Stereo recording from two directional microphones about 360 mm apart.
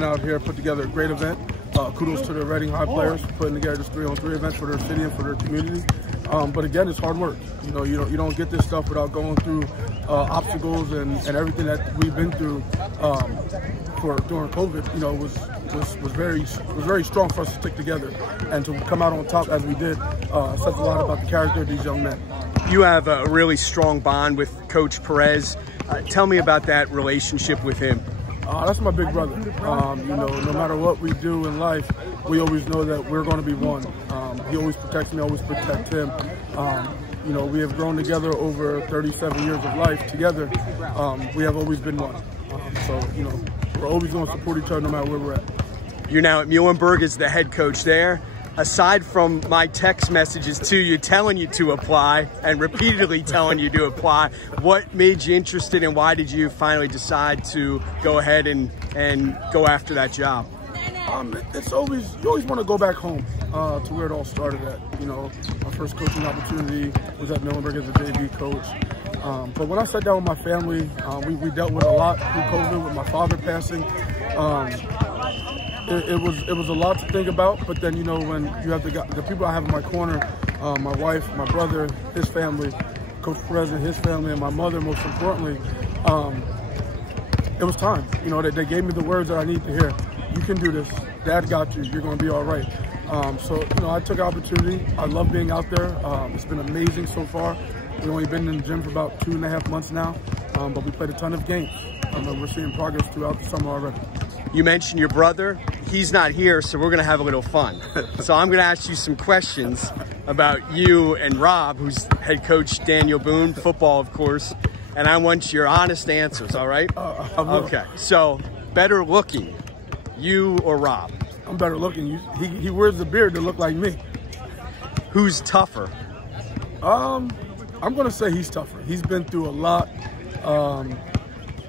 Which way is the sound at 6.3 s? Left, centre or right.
Centre.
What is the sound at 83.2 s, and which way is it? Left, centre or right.
Speech, centre.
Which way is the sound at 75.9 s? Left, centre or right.
Centre.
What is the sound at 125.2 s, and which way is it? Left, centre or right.
Speech, centre.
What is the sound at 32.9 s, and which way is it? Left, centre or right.
Speech, centre.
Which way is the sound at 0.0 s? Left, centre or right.
Centre.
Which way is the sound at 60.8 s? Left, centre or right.
Centre.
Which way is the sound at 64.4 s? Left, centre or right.
Right.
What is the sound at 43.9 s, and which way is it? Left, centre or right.
Speech, centre.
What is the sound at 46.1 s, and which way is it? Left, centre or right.
Speech, centre.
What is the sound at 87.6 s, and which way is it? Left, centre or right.
Speech, centre.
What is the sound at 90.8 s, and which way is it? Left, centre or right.
Speech, centre.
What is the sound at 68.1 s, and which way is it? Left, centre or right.
Speech, centre.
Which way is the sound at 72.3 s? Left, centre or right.
Centre.